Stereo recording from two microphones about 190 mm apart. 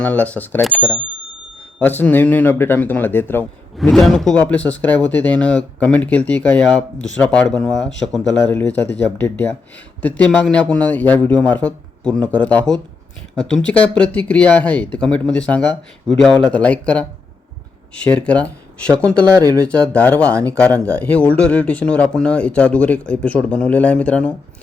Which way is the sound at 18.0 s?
5° left (ahead or behind).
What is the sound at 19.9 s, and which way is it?
Speech, 5° left (ahead or behind).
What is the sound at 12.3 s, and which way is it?
Speech, 5° left (ahead or behind).